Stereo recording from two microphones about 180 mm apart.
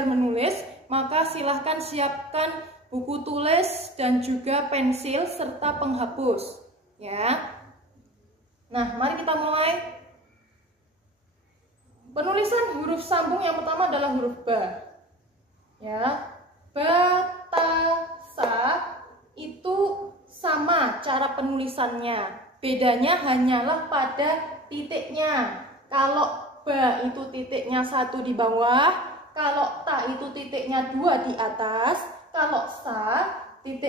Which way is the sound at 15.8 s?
30° right (ahead or behind).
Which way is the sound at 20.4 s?
30° right (ahead or behind).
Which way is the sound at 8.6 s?
30° right (ahead or behind).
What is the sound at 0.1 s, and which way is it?
A woman's voice, 35° right (ahead or behind).